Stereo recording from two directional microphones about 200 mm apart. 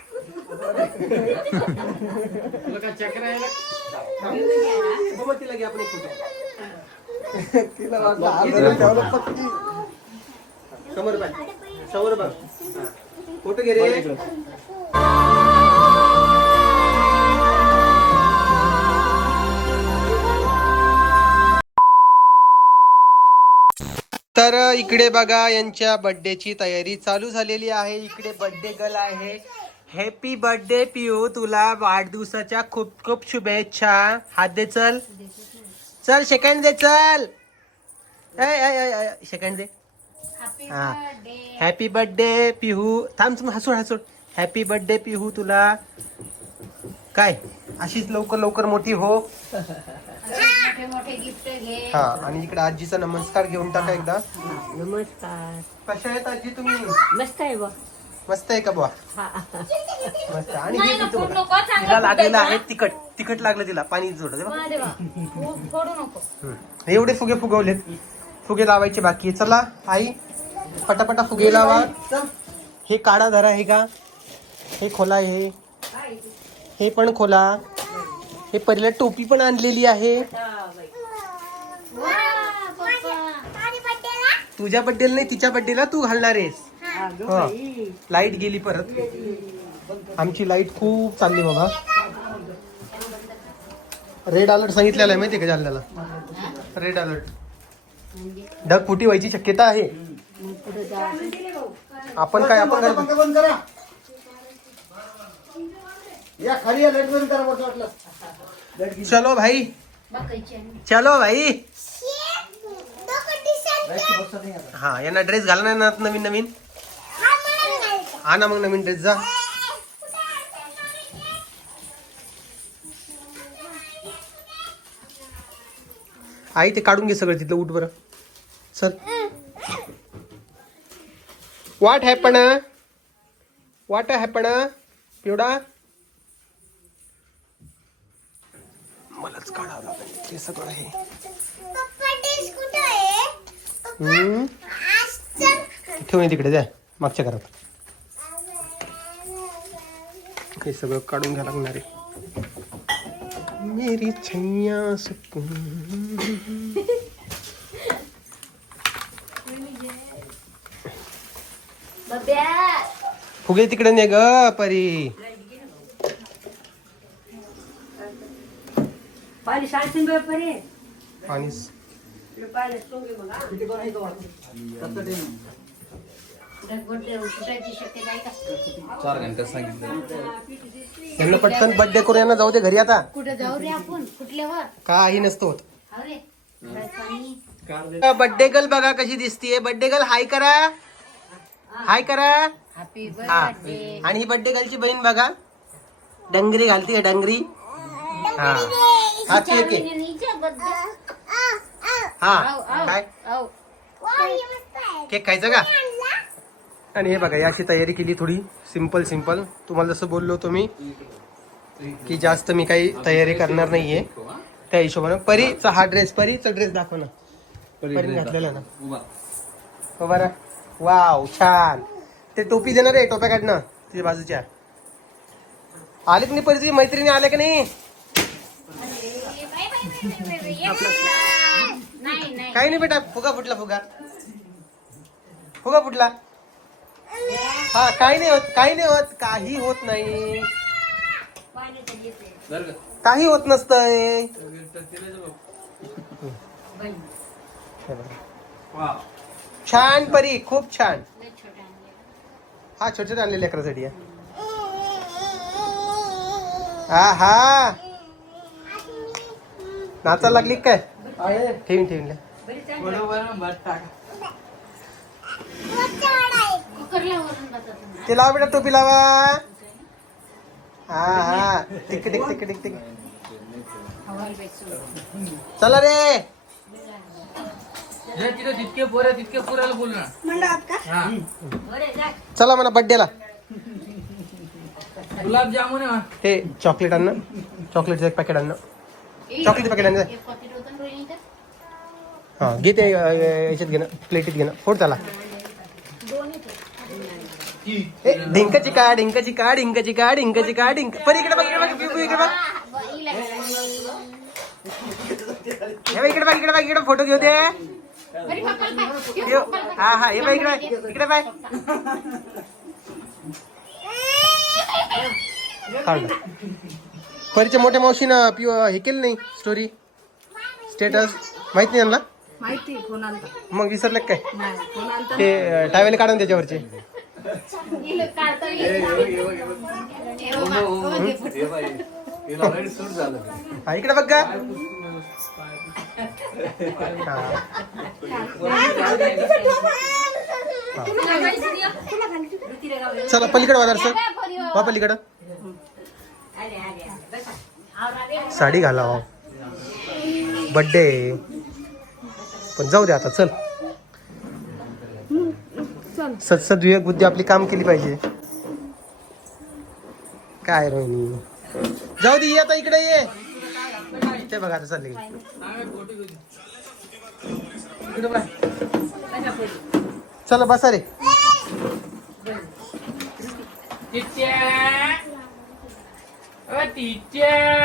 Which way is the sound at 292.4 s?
20° right (ahead or behind).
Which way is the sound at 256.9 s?
15° right (ahead or behind).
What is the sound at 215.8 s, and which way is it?
A man's voice, 30° right (ahead or behind).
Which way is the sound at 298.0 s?
15° right (ahead or behind).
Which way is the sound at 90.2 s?
15° left (ahead or behind).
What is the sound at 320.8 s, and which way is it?
Speech, 20° right (ahead or behind).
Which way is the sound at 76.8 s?
35° right (ahead or behind).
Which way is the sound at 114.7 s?
10° right (ahead or behind).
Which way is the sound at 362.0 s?
35° right (ahead or behind).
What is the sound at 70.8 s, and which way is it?
Speech, 25° right (ahead or behind).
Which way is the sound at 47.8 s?
10° right (ahead or behind).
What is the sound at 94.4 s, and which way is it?
Speech, 25° left (ahead or behind).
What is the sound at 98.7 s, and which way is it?
Speech, 10° right (ahead or behind).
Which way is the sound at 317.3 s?
30° right (ahead or behind).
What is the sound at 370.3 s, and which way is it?
A woman's voice, centre (ahead or behind).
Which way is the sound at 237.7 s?
5° right (ahead or behind).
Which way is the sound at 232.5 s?
10° right (ahead or behind).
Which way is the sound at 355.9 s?
20° right (ahead or behind).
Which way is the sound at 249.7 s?
10° right (ahead or behind).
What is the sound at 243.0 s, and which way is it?
Speech, 15° right (ahead or behind).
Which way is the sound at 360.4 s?
15° right (ahead or behind).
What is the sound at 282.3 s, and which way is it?
A man's voice, 25° right (ahead or behind).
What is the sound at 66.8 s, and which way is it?
A woman's voice, 15° right (ahead or behind).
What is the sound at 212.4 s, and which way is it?
Speech, 5° right (ahead or behind).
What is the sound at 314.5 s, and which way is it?
Chicken, centre (ahead or behind).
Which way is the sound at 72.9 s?
35° right (ahead or behind).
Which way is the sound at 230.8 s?
55° right (ahead or behind).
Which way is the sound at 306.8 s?
10° right (ahead or behind).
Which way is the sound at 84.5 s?
10° right (ahead or behind).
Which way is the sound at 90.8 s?
5° right (ahead or behind).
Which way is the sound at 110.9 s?
15° right (ahead or behind).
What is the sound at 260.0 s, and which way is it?
A man's voice, 15° right (ahead or behind).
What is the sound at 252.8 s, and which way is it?
Speech, 20° right (ahead or behind).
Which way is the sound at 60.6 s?
5° right (ahead or behind).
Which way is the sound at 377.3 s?
Centre (ahead or behind).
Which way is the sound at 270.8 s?
15° right (ahead or behind).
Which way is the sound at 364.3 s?
20° right (ahead or behind).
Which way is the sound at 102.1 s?
10° right (ahead or behind).